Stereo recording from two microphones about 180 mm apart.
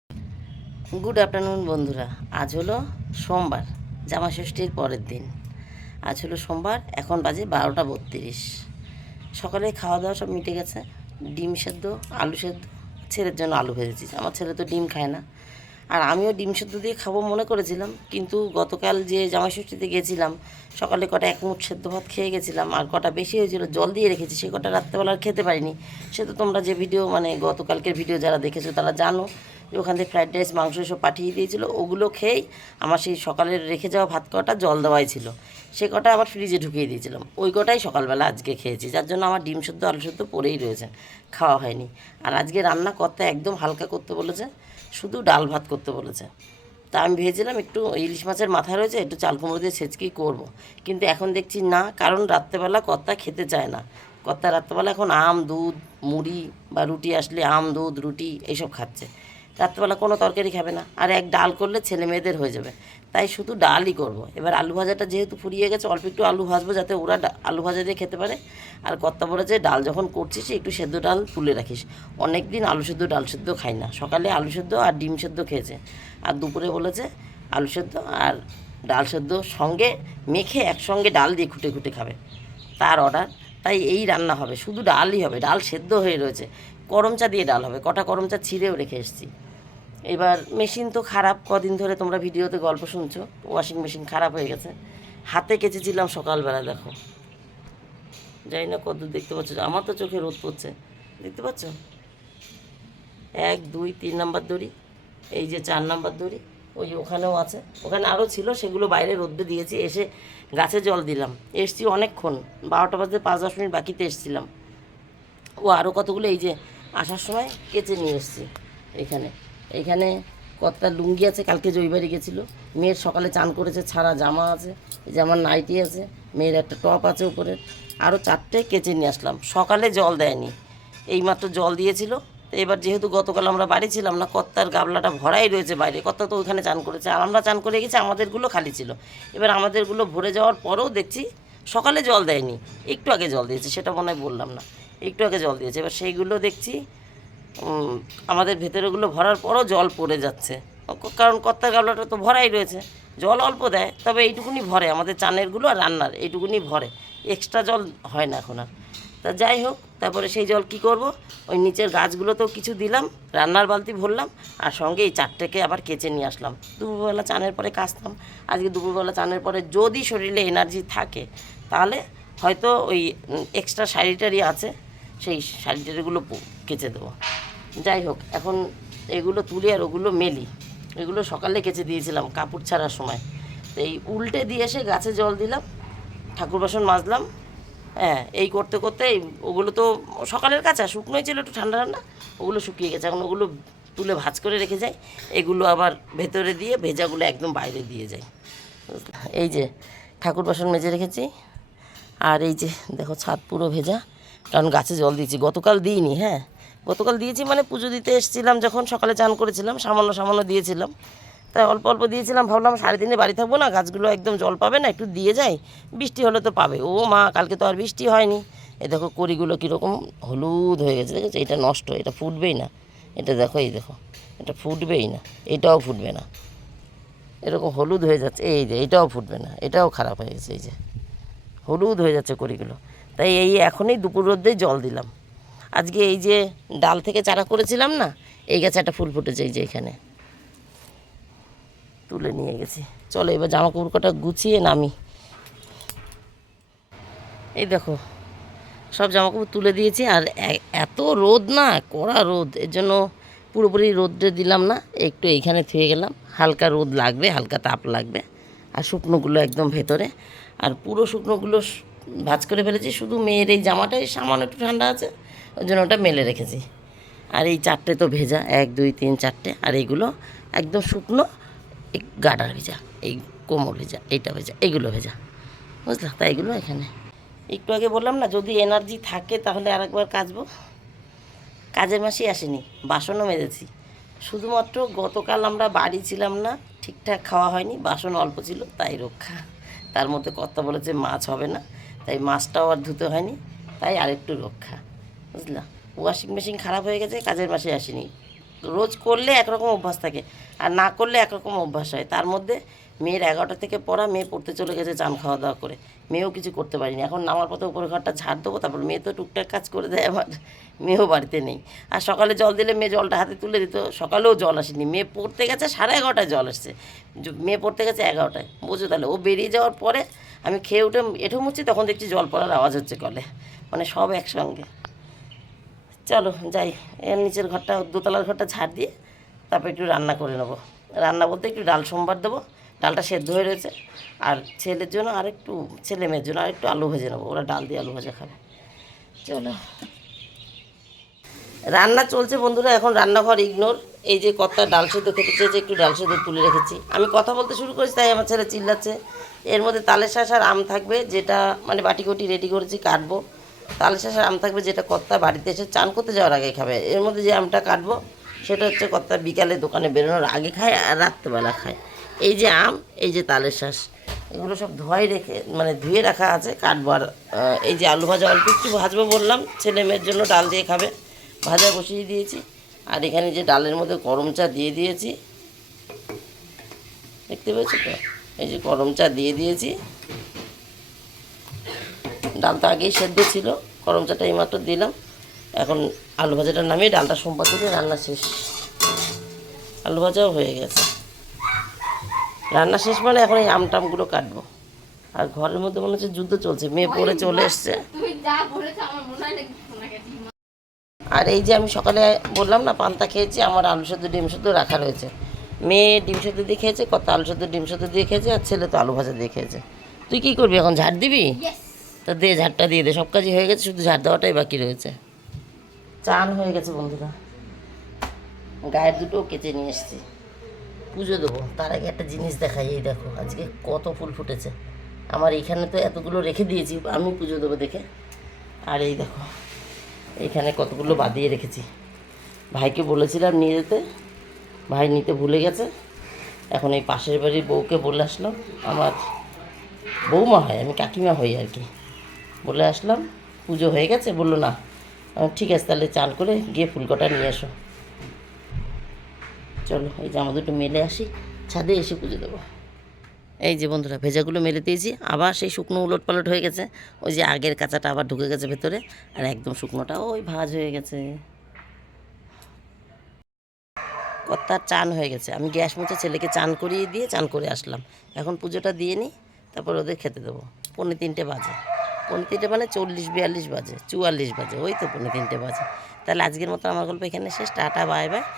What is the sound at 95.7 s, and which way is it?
Speech, centre (ahead or behind).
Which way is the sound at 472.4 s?
5° left (ahead or behind).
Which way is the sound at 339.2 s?
15° left (ahead or behind).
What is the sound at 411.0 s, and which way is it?
A woman's voice, 20° right (ahead or behind).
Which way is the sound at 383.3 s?
5° left (ahead or behind).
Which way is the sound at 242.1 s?
10° left (ahead or behind).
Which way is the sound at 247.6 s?
10° left (ahead or behind).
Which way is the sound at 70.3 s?
5° left (ahead or behind).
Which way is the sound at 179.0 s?
5° left (ahead or behind).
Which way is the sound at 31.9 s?
5° left (ahead or behind).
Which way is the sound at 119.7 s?
65° right (ahead or behind).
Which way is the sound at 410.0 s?
20° left (ahead or behind).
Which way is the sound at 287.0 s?
5° left (ahead or behind).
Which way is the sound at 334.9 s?
5° left (ahead or behind).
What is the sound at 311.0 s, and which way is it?
Speech, 5° left (ahead or behind).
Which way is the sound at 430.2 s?
10° left (ahead or behind).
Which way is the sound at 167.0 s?
5° left (ahead or behind).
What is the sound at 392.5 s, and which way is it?
Speech, centre (ahead or behind).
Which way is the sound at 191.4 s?
Centre (ahead or behind).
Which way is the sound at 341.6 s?
10° left (ahead or behind).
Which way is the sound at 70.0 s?
15° right (ahead or behind).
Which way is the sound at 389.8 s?
Centre (ahead or behind).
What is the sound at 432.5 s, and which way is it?
Speech, 5° left (ahead or behind).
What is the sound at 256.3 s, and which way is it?
Speech, 15° left (ahead or behind).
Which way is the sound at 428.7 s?
5° left (ahead or behind).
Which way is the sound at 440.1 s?
5° left (ahead or behind).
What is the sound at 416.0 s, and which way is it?
Speech, 10° right (ahead or behind).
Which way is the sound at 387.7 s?
15° left (ahead or behind).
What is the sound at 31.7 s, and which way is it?
Speech, 15° right (ahead or behind).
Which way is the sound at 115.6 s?
Centre (ahead or behind).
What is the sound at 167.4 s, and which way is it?
Speech, 5° left (ahead or behind).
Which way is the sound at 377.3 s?
Centre (ahead or behind).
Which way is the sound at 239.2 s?
5° left (ahead or behind).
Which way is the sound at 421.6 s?
Centre (ahead or behind).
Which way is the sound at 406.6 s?
5° left (ahead or behind).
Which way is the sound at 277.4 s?
Centre (ahead or behind).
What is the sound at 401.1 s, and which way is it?
A man's voice, 5° left (ahead or behind).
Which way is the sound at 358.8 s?
Centre (ahead or behind).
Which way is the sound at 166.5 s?
10° right (ahead or behind).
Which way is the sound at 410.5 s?
5° right (ahead or behind).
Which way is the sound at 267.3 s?
5° left (ahead or behind).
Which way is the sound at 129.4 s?
5° right (ahead or behind).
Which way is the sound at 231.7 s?
5° left (ahead or behind).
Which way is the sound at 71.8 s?
5° left (ahead or behind).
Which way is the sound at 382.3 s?
10° left (ahead or behind).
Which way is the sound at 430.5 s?
10° left (ahead or behind).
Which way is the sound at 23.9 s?
5° left (ahead or behind).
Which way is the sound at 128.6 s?
30° right (ahead or behind).